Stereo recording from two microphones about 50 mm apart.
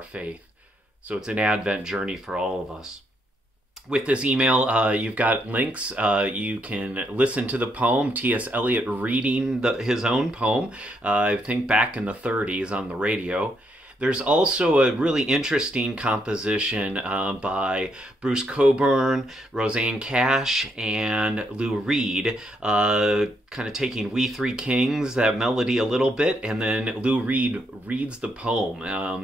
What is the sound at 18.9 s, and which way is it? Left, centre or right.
Speech, centre.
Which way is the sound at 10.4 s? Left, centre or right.
Right.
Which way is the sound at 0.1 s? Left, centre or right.
Right.